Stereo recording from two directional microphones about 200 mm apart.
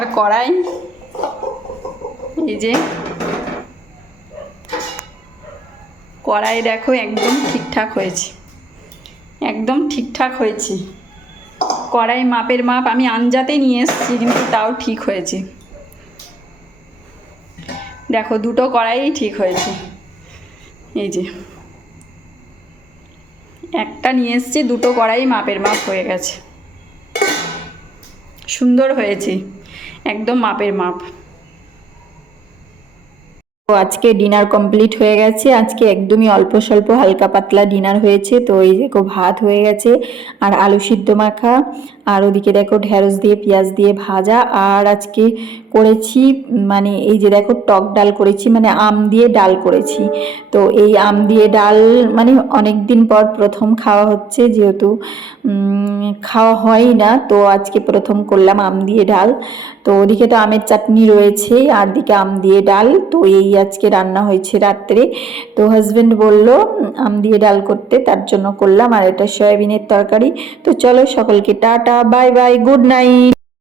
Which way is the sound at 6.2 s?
Centre (ahead or behind).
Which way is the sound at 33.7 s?
30° right (ahead or behind).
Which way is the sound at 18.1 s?
5° left (ahead or behind).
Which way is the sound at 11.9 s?
10° left (ahead or behind).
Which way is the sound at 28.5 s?
Centre (ahead or behind).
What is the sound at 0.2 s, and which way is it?
A woman's voice, 5° left (ahead or behind).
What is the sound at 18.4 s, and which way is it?
A woman's voice, 5° left (ahead or behind).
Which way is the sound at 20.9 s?
Centre (ahead or behind).